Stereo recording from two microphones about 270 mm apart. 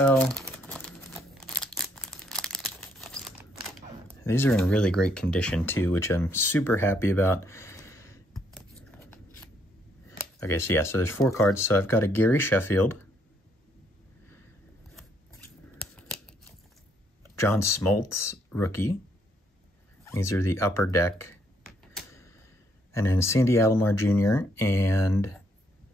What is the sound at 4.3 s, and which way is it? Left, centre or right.
Speech, centre.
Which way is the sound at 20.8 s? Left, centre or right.
Centre.